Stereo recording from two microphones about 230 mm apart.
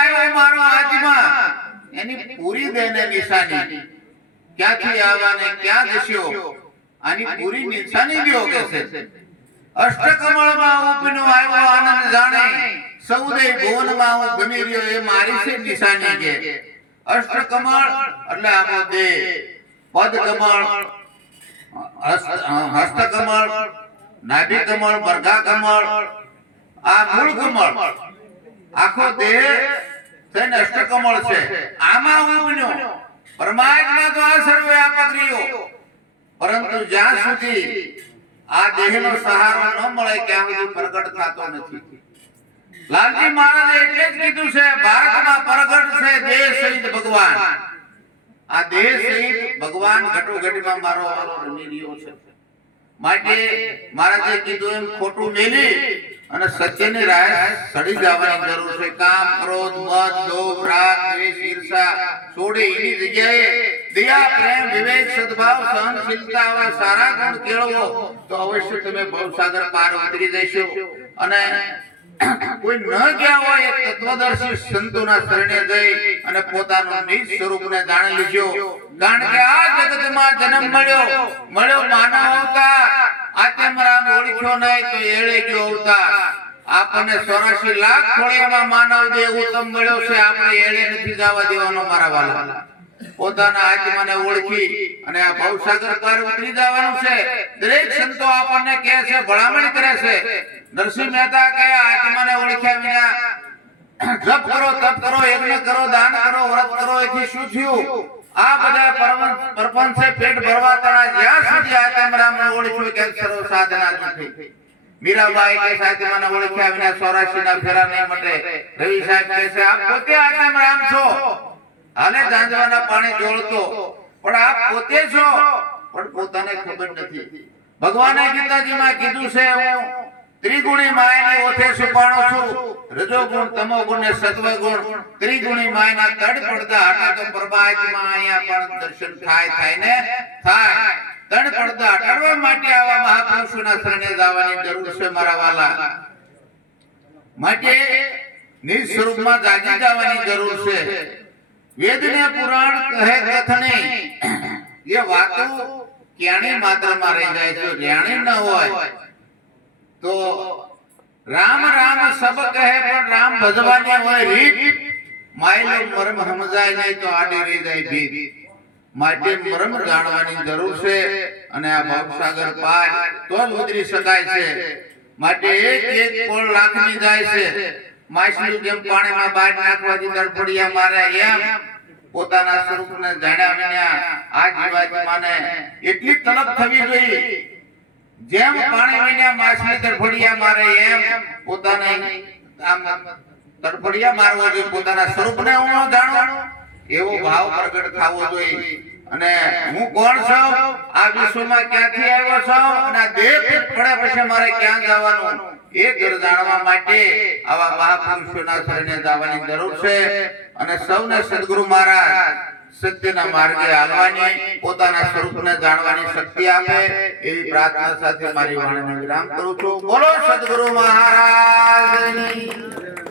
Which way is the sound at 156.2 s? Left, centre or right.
Right.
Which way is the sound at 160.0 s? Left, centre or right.
Right.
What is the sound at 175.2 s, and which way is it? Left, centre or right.
A man's voice, right.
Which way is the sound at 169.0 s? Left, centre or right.
Right.